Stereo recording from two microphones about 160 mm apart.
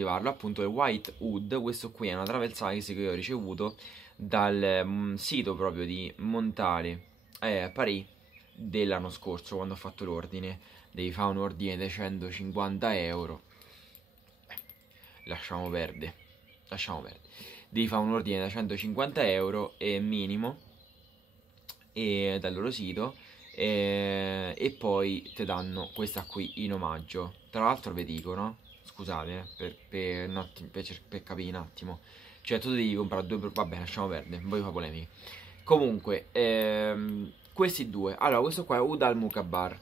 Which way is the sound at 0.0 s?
5° left (ahead or behind).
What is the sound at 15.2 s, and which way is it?
Speech, 5° left (ahead or behind).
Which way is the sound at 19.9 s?
5° left (ahead or behind).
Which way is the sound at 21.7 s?
5° left (ahead or behind).